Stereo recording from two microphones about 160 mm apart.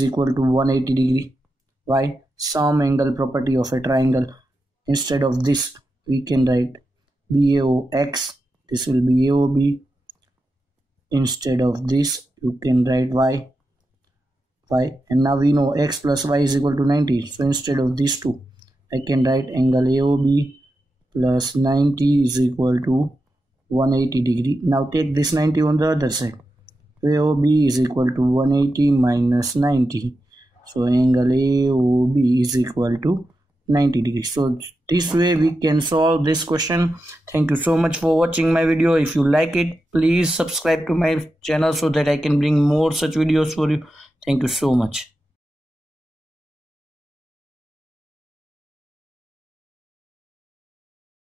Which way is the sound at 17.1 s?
25° right (ahead or behind).